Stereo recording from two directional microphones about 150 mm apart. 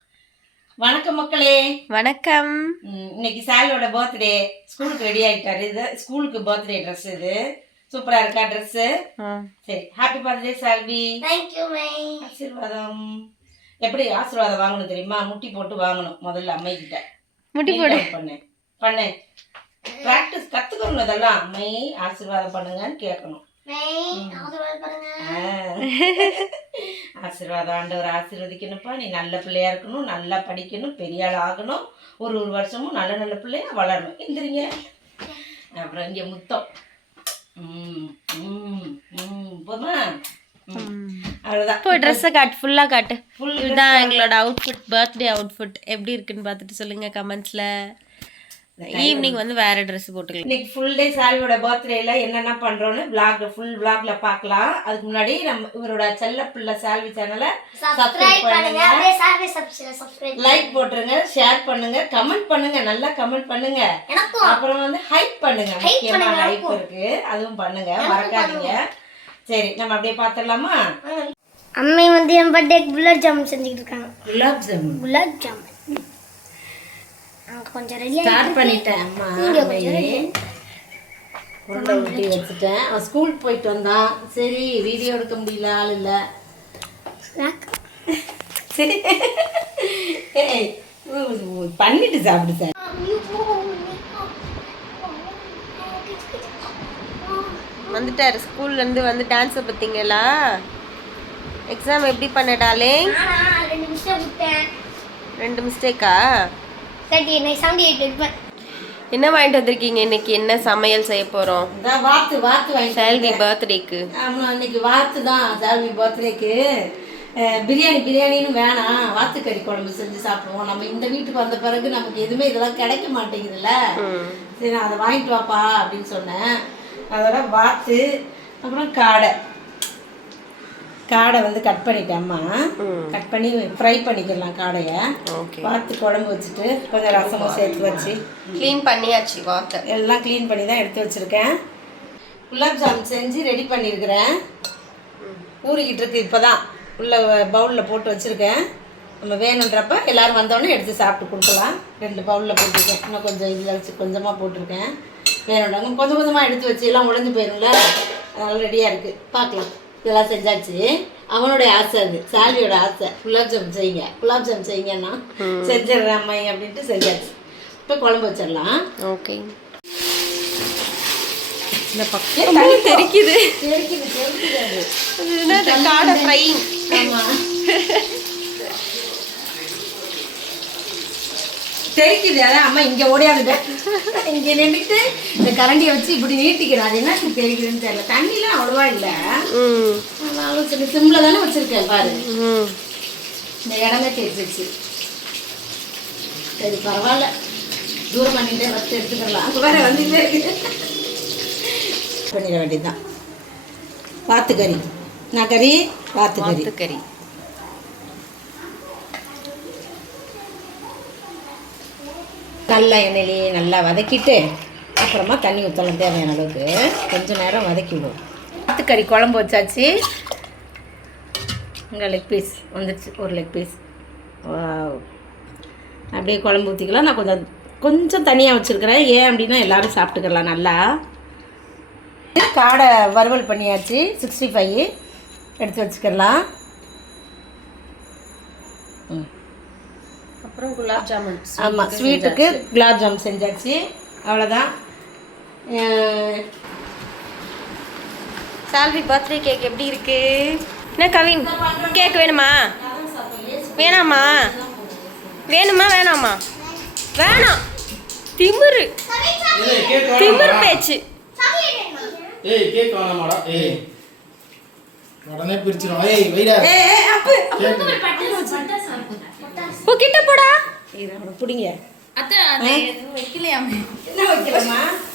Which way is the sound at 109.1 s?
5° left (ahead or behind).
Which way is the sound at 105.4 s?
10° left (ahead or behind).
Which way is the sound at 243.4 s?
25° left (ahead or behind).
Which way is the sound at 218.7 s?
5° left (ahead or behind).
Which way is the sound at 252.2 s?
10° left (ahead or behind).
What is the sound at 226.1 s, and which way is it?
A woman's voice, 35° left (ahead or behind).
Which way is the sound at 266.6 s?
20° left (ahead or behind).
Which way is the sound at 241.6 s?
5° left (ahead or behind).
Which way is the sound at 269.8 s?
15° left (ahead or behind).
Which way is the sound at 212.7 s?
55° right (ahead or behind).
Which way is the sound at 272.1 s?
70° left (ahead or behind).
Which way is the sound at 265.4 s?
55° left (ahead or behind).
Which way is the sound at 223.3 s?
15° left (ahead or behind).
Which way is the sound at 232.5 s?
20° left (ahead or behind).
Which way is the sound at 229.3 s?
45° left (ahead or behind).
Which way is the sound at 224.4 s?
25° left (ahead or behind).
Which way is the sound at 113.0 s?
10° left (ahead or behind).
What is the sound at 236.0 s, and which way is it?
Speech, 15° left (ahead or behind).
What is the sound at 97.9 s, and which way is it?
A woman's voice, 5° left (ahead or behind).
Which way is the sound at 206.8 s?
Centre (ahead or behind).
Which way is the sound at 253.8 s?
10° left (ahead or behind).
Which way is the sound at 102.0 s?
10° left (ahead or behind).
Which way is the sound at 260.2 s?
10° left (ahead or behind).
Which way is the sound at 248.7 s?
Centre (ahead or behind).